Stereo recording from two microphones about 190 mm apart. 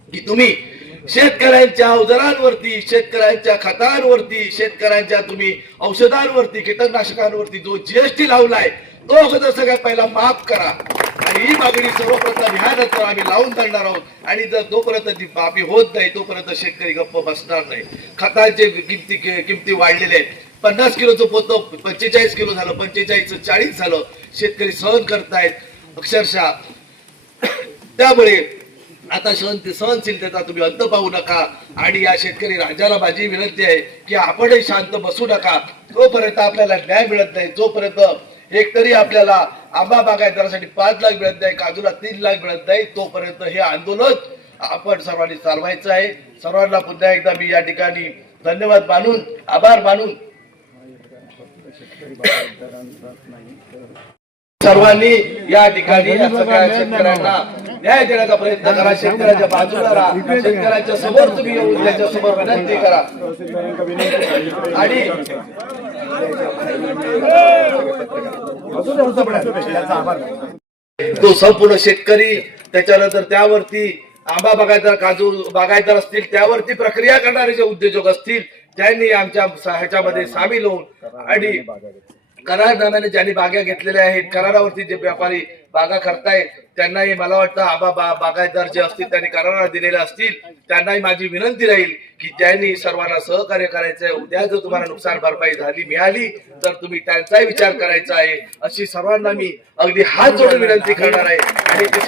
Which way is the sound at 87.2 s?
55° left (ahead or behind).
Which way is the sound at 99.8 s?
50° left (ahead or behind).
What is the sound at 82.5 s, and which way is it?
A man's voice, 50° left (ahead or behind).